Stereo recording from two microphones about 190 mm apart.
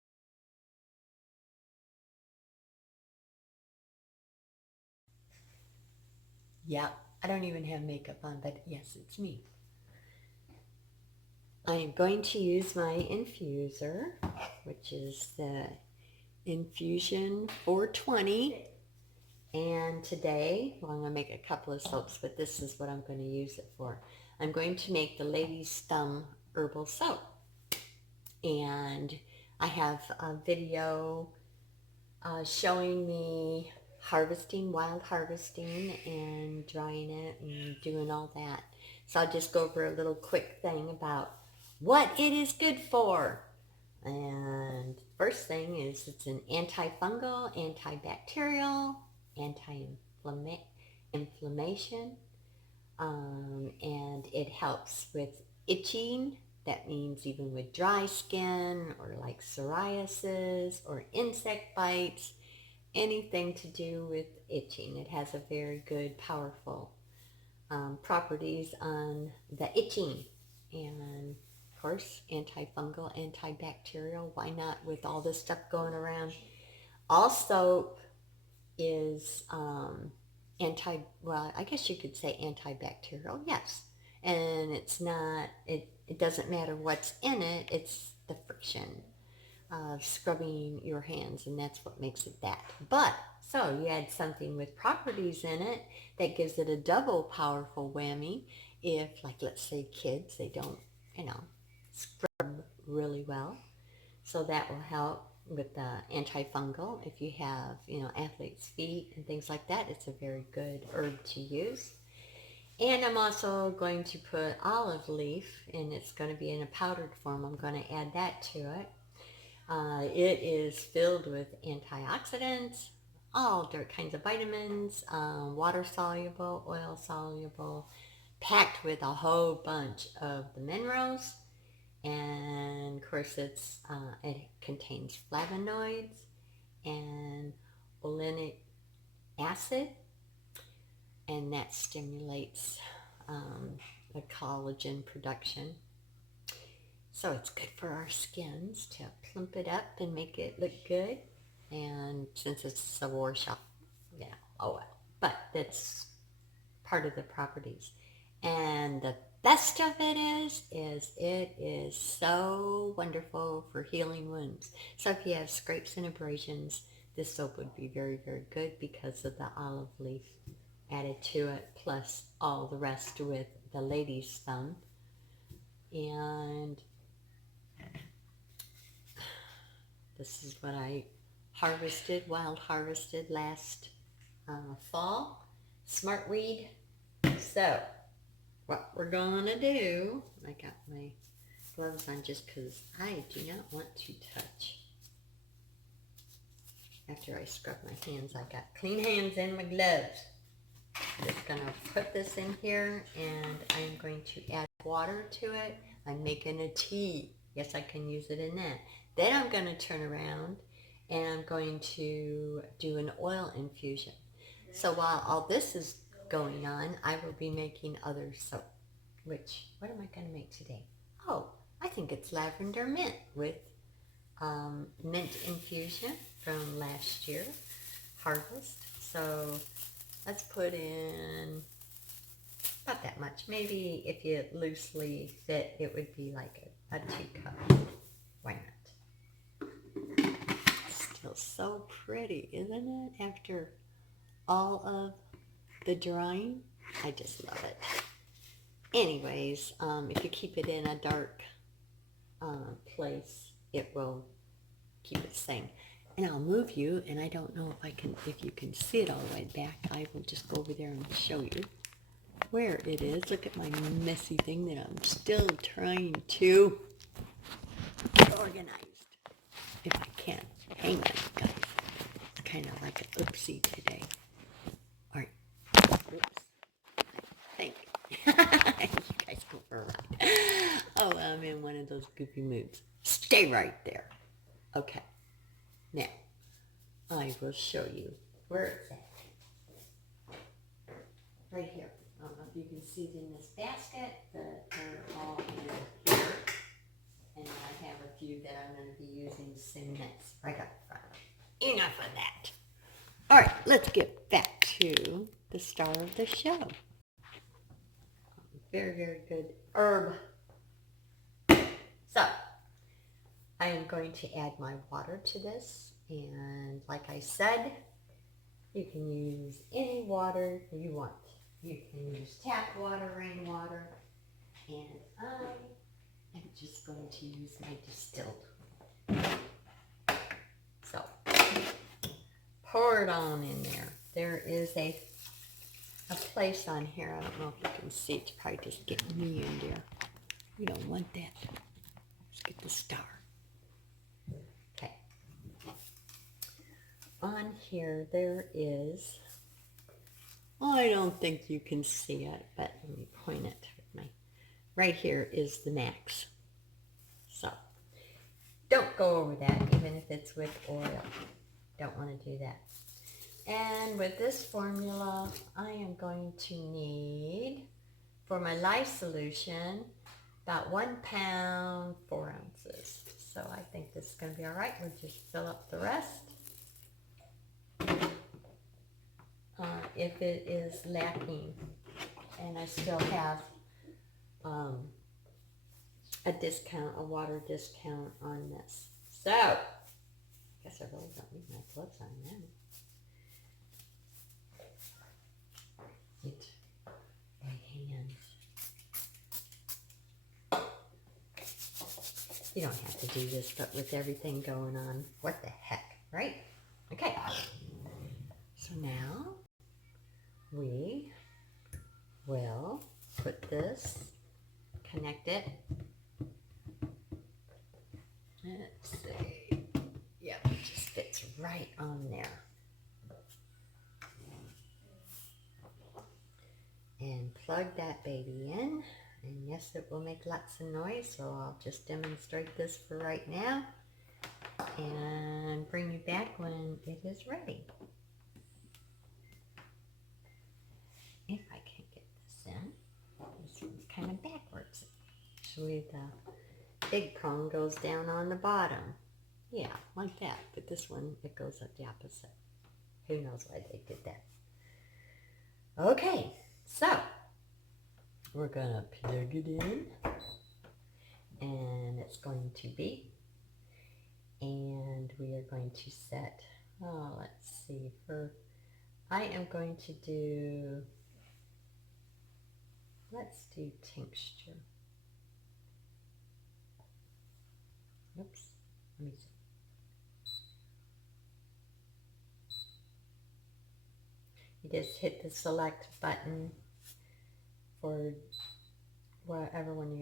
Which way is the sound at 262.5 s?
50° right (ahead or behind).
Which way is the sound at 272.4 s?
55° right (ahead or behind).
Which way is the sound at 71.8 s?
25° right (ahead or behind).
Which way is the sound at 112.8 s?
25° right (ahead or behind).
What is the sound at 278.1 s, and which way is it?
Goat, 50° right (ahead or behind).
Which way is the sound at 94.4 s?
15° right (ahead or behind).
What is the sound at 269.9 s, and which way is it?
Speech, 50° right (ahead or behind).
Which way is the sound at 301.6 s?
25° right (ahead or behind).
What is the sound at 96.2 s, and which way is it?
A woman's voice, 25° right (ahead or behind).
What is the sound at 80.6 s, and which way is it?
Speech, 25° right (ahead or behind).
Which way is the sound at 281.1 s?
45° right (ahead or behind).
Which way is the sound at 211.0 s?
25° right (ahead or behind).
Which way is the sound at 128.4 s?
30° right (ahead or behind).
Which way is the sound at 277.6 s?
45° right (ahead or behind).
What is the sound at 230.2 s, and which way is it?
Speech, 20° right (ahead or behind).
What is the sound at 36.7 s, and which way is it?
Speech, 20° right (ahead or behind).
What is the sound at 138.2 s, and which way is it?
Speech, 25° right (ahead or behind).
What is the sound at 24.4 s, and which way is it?
Speech, 25° right (ahead or behind).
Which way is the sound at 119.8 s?
25° right (ahead or behind).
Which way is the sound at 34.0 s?
20° right (ahead or behind).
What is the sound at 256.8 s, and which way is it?
Speech, 55° right (ahead or behind).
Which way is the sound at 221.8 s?
20° right (ahead or behind).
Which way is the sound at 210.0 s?
25° right (ahead or behind).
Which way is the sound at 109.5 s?
25° right (ahead or behind).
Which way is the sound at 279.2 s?
50° right (ahead or behind).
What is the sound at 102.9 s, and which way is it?
A woman's voice, 25° right (ahead or behind).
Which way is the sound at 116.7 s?
25° right (ahead or behind).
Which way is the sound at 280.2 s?
45° right (ahead or behind).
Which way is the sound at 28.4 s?
30° right (ahead or behind).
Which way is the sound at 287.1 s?
45° right (ahead or behind).